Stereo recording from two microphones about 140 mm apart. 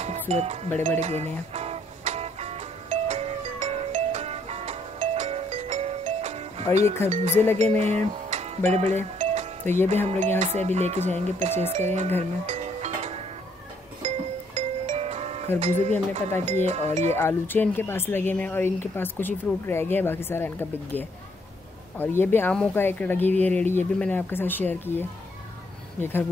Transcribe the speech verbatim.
खूबसूरत बड़े बड़े केले हैं। और ये खरबूजे लगे हुए हैं बड़े बड़े, तो ये भी हम लोग यहाँ से अभी लेके जाएंगे, परचेज़ करेंगे घर में। खरबूजे भी हमने पता किए। और ये आलूचे इनके पास लगे हुए हैं और इनके पास कुछ ही फ्रूट रह गया, बाकी सारा इनका बिक गया। और ये भी आमों का एक लगी हुई है रेडी, ये भी मैंने आपके साथ शेयर की है। ये खरबूजे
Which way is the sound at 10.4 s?
50° right (ahead or behind).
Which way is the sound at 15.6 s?
55° right (ahead or behind).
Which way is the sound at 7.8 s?
50° right (ahead or behind).